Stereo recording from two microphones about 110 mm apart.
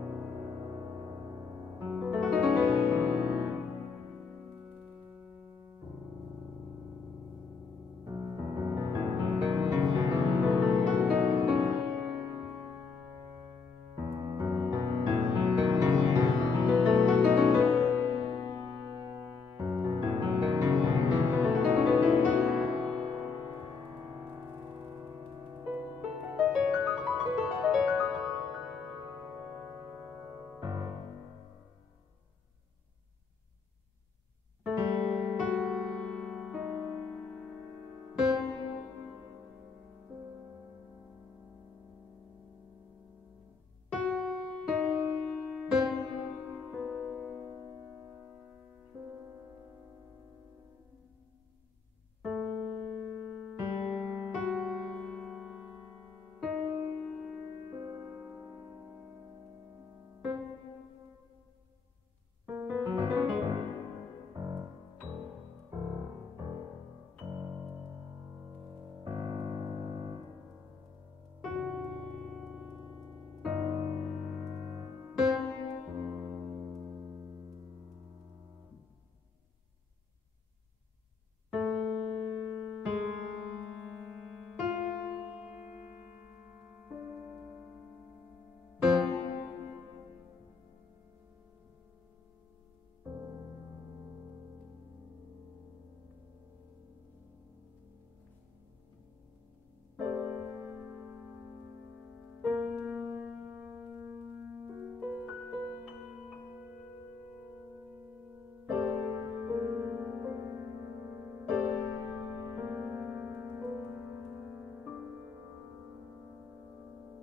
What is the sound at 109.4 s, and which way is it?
Music, 30° right (ahead or behind).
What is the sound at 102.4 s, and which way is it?
Music, 20° right (ahead or behind).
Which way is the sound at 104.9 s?
10° right (ahead or behind).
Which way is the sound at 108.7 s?
15° right (ahead or behind).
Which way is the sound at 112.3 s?
25° right (ahead or behind).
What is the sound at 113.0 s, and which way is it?
Music, 15° right (ahead or behind).